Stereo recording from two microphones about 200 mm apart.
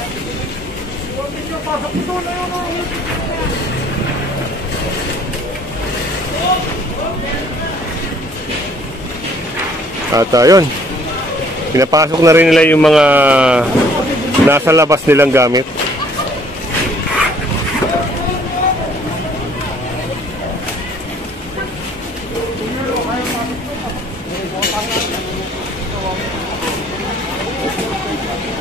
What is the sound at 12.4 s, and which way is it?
Mantra, 5° left (ahead or behind).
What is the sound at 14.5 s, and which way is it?
Speech, 15° right (ahead or behind).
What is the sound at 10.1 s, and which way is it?
A man's voice, 15° right (ahead or behind).